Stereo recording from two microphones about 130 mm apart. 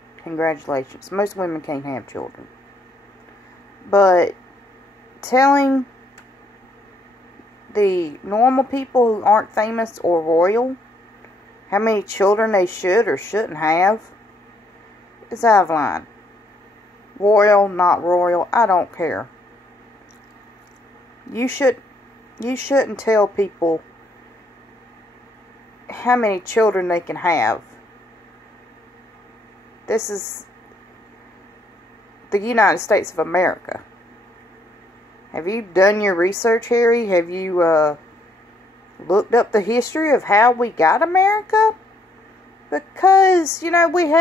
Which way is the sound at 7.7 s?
25° left (ahead or behind).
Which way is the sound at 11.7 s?
20° left (ahead or behind).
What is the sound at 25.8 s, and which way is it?
Speech, 20° left (ahead or behind).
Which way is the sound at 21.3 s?
20° left (ahead or behind).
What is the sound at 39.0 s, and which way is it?
Speech, 20° left (ahead or behind).